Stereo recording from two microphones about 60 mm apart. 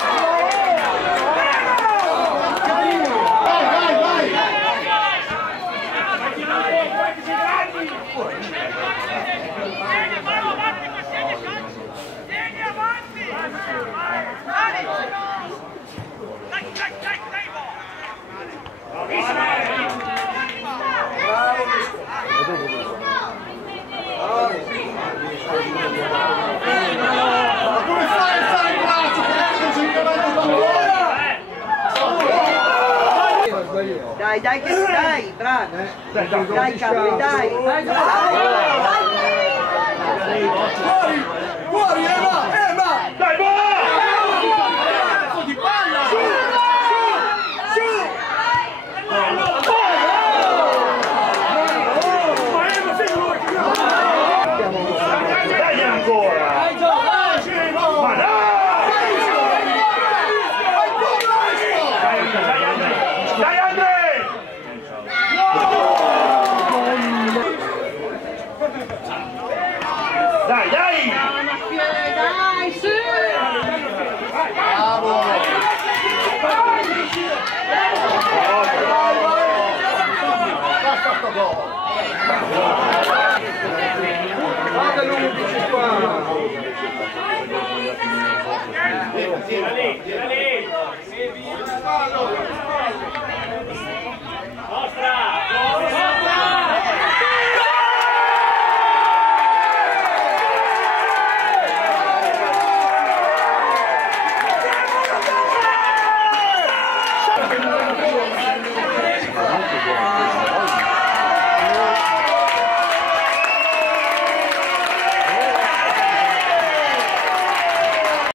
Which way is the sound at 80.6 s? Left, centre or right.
Left.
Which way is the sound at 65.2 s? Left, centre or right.
Left.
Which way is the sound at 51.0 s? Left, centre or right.
Left.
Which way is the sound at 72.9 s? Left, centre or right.
Centre.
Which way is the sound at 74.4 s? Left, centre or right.
Left.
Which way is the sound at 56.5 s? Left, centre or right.
Right.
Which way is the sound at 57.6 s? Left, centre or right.
Right.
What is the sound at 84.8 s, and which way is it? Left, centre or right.
Chatter, centre.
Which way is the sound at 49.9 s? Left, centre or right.
Centre.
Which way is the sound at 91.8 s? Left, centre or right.
Left.